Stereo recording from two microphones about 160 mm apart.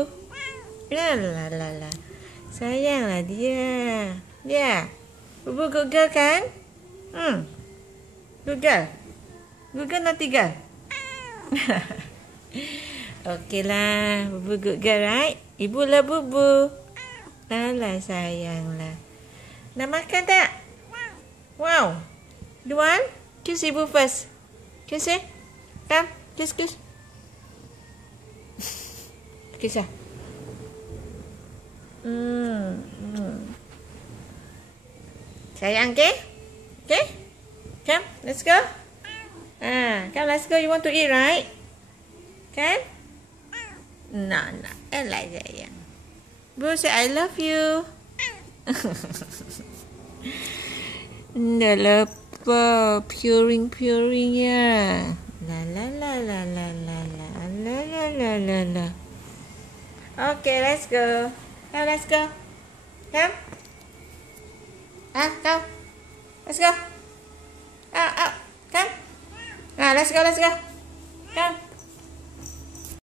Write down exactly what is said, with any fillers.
La la la la. Sayanglah dia. Dia. Bubu good girl kan? Hmm. Good girl. Good girl naughty girl. Okey lah. Bubu good girl, right? Ibu lah Bubu. Alah sayanglah. Nak makan tak? Wow. You want? Kiss Ibu first. Kiss eh? Come. Kiss, kiss. Kiss lah. Hmm. hmm. Sayang, okay? Okay? Come, let's go. Ah, come, let's go. You want to eat, right? Kan? No, no. I like sayang. Bu, say I love you. Dah lepas. Puring-puring ya. La la la la la la la la la la la la. Okay, let's go. Come, let's go. Come. Ah, come. Let's go. Ah, ah, come. Ah, let's go, let's go. Come.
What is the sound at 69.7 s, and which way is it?
A woman's voice, 10° right (ahead or behind).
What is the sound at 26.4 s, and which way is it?
Speech, 35° left (ahead or behind).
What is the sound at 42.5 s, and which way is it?
A woman's voice, 5° left (ahead or behind).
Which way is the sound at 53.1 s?
25° left (ahead or behind).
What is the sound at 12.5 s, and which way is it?
Speech, 5° left (ahead or behind).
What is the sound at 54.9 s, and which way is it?
A woman's voice, 25° left (ahead or behind).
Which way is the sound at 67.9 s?
10° right (ahead or behind).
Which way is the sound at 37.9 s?
5° left (ahead or behind).